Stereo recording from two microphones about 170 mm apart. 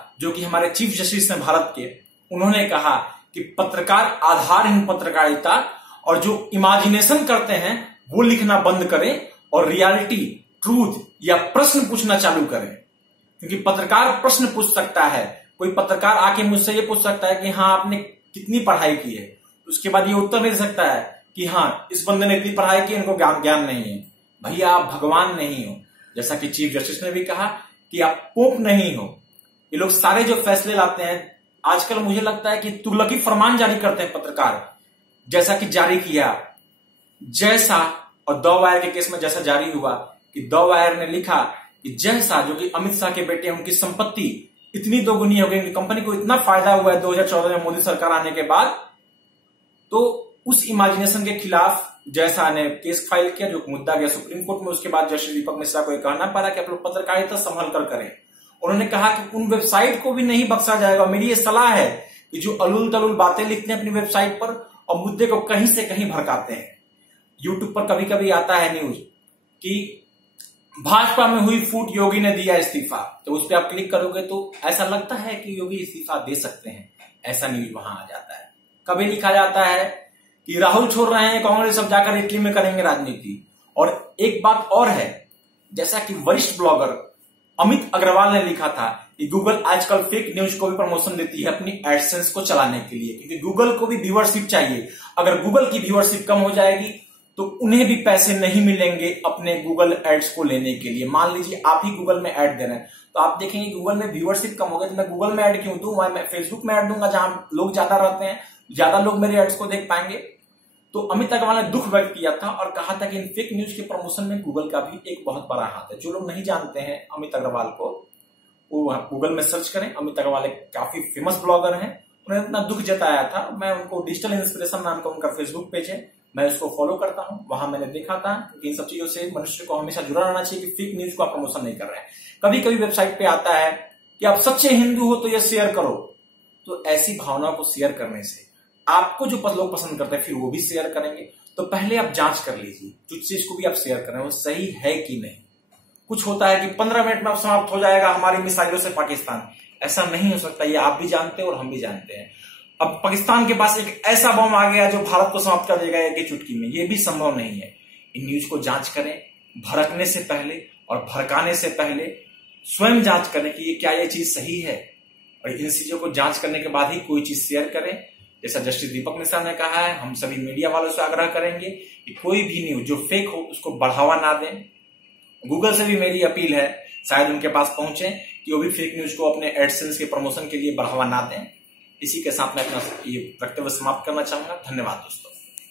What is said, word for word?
जो कि हमारे चीफ जस्टिस हैं भारत के, उन्होंने कहा कि पत्रकार आधारहीन पत्रकारिता और जो इमेजिनेशन करते हैं वो लिखना बंद करें और रियलिटी, ट्रूथ या प्रश्न पूछना चालू करें। क्योंकि पत्रकार प्रश्न पूछ सकता है। कोई पत्रकार आके मुझसे ये पूछ सकता है कि हाँ आपने कितनी पढ़ाई की है, उसके बाद ये उत्तर दे सकता है कि हाँ इस बंदे ने इतनी पढ़ाई की, इनको ज्ञान ज्ञान नहीं है। भैया आप भगवान नहीं हो, जैसा कि चीफ जस्टिस ने भी कहा कि आप पोप नहीं हो। ये लोग सारे जो फैसले लाते हैं, आजकल मुझे लगता है कि तुगलकी फरमान जारी करते हैं पत्रकार, जैसा कि जारी किया, जैसा और द वायर के केस में जैसा जारी हुआ कि द वायर ने लिखा कि जैसा जो कि अमित शाह के बेटे, उनकी संपत्ति इतनी दोगुनी हो गई, उनकी कंपनी को इतना फायदा हुआ है दो हज़ार चौदह में मोदी सरकार आने के बाद, तो उस इमेजिनेशन के खिलाफ जैसा ने केस फाइल किया, जो मुद्दा गया सुप्रीम कोर्ट में। उसके बाद जस्टिस दीपक मिश्रा को यह कहना पड़ा कि आप लोग पत्रकारिता संभल कर करें। उन्होंने कहा कि उन वेबसाइट को भी नहीं बख्शा जाएगा। मेरी ये सलाह है कि जो अलूल तलूल बातें लिखते हैं अपनी वेबसाइट पर और मुद्दे को कहीं से कहीं भड़काते हैं। यूट्यूब पर कभी कभी आता है न्यूज कि भाजपा में हुई फूट, योगी ने दिया इस्तीफा, तो उस पर आप क्लिक करोगे तो ऐसा लगता है कि योगी इस्तीफा दे सकते हैं, ऐसा न्यूज वहां आ जाता है। कभी लिखा जाता है कि राहुल छोड़ रहे हैं कांग्रेस, अब जाकर इटली में करेंगे राजनीति। और एक बात और है, जैसा कि वरिष्ठ ब्लॉगर अमित अग्रवाल ने लिखा था कि गूगल आजकल फेक न्यूज को भी प्रमोशन देती है अपनी एडसेंस को चलाने के लिए, क्योंकि गूगल को भी व्यूअरशिप चाहिए। अगर गूगल की व्यूअरशिप कम हो जाएगी तो उन्हें भी पैसे नहीं मिलेंगे अपने गूगल एड्स को लेने के लिए। मान लीजिए आप ही गूगल में ऐड दे रहे हैं, तो आप देखेंगे गूगल में व्यूअरशिप कम हो गई, तो मैं गूगल में ऐड क्यों दूं, मैं फेसबुक में ऐड दूंगा जहां लोग ज्यादा रहते हैं, ज्यादा लोग मेरे एड्स को देख पाएंगे। तो अमित अग्रवाल ने दुख व्यक्त किया था और कहा था कि इन फेक न्यूज के प्रमोशन में गूगल का भी एक बहुत बड़ा हाथ है। जो लोग नहीं जानते हैं अमित अग्रवाल को, वो गूगल में सर्च करें। अमित अग्रवाल एक काफी फेमस ब्लॉगर हैं, उन्होंने अपना दुख जताया था। मैं उनको डिजिटल इंस्पिरेशन नाम का उनका फेसबुक पेज है, मैं उसको फॉलो करता हूं, वहां मैंने देखा था कि इन सब चीजों से मनुष्य को हमेशा जुड़ा रहना चाहिए कि फेक न्यूज को आप प्रमोशन नहीं कर रहे हैं। कभी कभी वेबसाइट पे आता है कि आप सच्चे हिंदू हो तो ये शेयर करो, तो ऐसी भावनाओं को शेयर करने से आपको जो लोग पसंद करते हैं फिर वो भी शेयर करेंगे। तो पहले आप जांच कर लीजिए जो चीज को भी आप शेयर कर रहे हैं वो सही है कि नहीं। कुछ होता है कि पंद्रह मिनट में अब समाप्त हो जाएगा हमारी मिसाइलों से पाकिस्तान, ऐसा नहीं हो सकता, ये आप भी जानते हैं और हम भी जानते हैं। अब पाकिस्तान के पास एक ऐसा बम आ गया जो भारत को समाप्त कर देगा एक चुटकी में, ये भी संभव नहीं है। इन न्यूज को जांच करें, भड़कने से पहले और भड़काने से पहले स्वयं जांच करें कि ये क्या ये चीज सही है, और इन चीजों को जांच करने के बाद ही कोई चीज शेयर करें। जैसा जस्टिस दीपक मिश्रा ने कहा है, हम सभी मीडिया वालों से आग्रह करेंगे कि कोई भी न्यूज जो फेक हो उसको बढ़ावा ना दें। गूगल से भी मेरी अपील है, शायद उनके पास पहुंचे कि वो भी फेक न्यूज को अपने एडसेंस के प्रमोशन के लिए बढ़ावा ना दें। इसी के साथ मैं अपना ये वक्तव्य समाप्त करना चाहूंगा। धन्यवाद दोस्तों।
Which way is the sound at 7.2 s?
5° right (ahead or behind).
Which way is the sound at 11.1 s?
5° right (ahead or behind).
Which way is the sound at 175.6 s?
15° right (ahead or behind).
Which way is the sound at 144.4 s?
Centre (ahead or behind).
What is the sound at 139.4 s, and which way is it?
Speech, 10° right (ahead or behind).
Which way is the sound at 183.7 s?
15° right (ahead or behind).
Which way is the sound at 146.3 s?
5° right (ahead or behind).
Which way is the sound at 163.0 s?
15° right (ahead or behind).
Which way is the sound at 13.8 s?
10° right (ahead or behind).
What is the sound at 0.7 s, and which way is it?
A man's voice, centre (ahead or behind).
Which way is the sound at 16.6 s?
10° right (ahead or behind).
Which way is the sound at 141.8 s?
10° right (ahead or behind).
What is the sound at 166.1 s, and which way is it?
A man's voice, 20° right (ahead or behind).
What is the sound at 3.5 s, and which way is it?
A man's voice, centre (ahead or behind).